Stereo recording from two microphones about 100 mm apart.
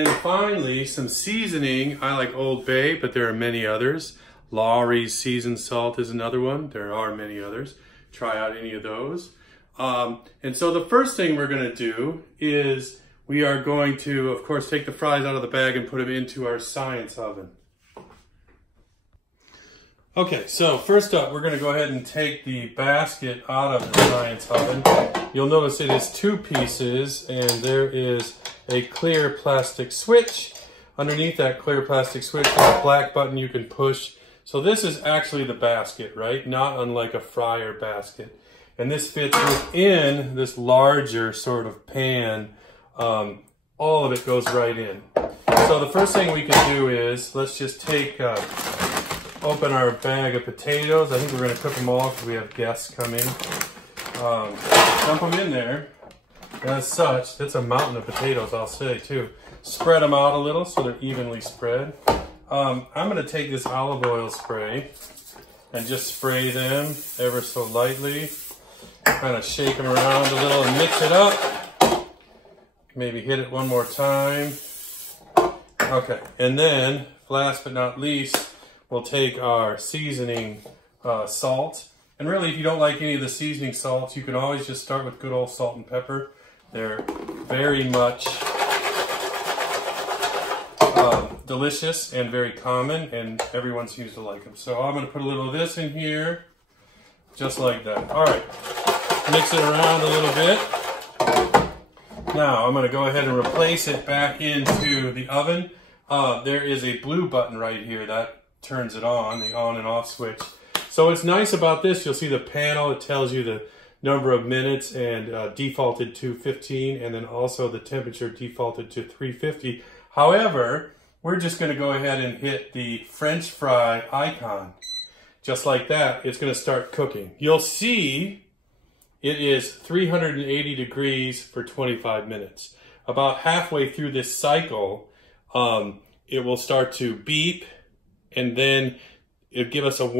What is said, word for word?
And finally, some seasoning. I like Old Bay, but there are many others. Lawry's seasoned salt is another one. There are many others. Try out any of those. Um, and so the first thing we're going to do is we are going to, of course, take the fries out of the bag and put them into our science oven. Okay, so first up, we're going to go ahead and take the basket out of the science oven. You'll notice it is two pieces, and there is a clear plastic switch. Underneath that clear plastic switch, there's a black button you can push. So this is actually the basket, right? Not unlike a fryer basket. And this fits within this larger sort of pan. Um, all of it goes right in. So the first thing we can do is, let's just take... Uh, open our bag of potatoes. I think we're going to cook them all because we have guests coming. Um, dump them in there. As such, that's a mountain of potatoes, I'll say, too. Spread them out a little so they're evenly spread. Um, I'm going to take this olive oil spray and just spray them ever so lightly. Kind of shake them around a little and mix it up. Maybe hit it one more time. Okay, and then, last but not least, we'll take our seasoning uh, salt. And really, if you don't like any of the seasoning salts, you can always just start with good old salt and pepper. They're very much uh, delicious and very common, and everyone seems to like them. So I'm going to put a little of this in here, just like that. All right, mix it around a little bit. Now I'm going to go ahead and replace it back into the oven. Uh, there is a blue button right here that turns it on, the on and off switch. So what's nice about this, you'll see the panel, it tells you the number of minutes and uh, defaulted to fifteen, and then also the temperature defaulted to three fifty. However, we're just going to go ahead and hit the French fry icon. Just like that, it's going to start cooking. You'll see it is three hundred eighty degrees for twenty-five minutes. About halfway through this cycle, um, it will start to beep, and then it'll give us a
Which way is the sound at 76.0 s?
35° left (ahead or behind).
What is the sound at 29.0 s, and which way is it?
Speech, 45° left (ahead or behind).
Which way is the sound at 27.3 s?
55° left (ahead or behind).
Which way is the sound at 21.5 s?
30° left (ahead or behind).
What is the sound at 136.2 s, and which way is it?
Speech, 85° left.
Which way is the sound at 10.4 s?
10° right (ahead or behind).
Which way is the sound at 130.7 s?
65° left (ahead or behind).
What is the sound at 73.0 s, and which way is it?
Speech, 45° left (ahead or behind).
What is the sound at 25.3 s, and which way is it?
Speech, 40° left (ahead or behind).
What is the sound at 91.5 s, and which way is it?
Speech, 45° left (ahead or behind).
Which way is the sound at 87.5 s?
40° left (ahead or behind).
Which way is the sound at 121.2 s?
35° left (ahead or behind).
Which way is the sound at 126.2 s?
70° left (ahead or behind).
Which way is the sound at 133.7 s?
60° left (ahead or behind).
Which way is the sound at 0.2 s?
50° right (ahead or behind).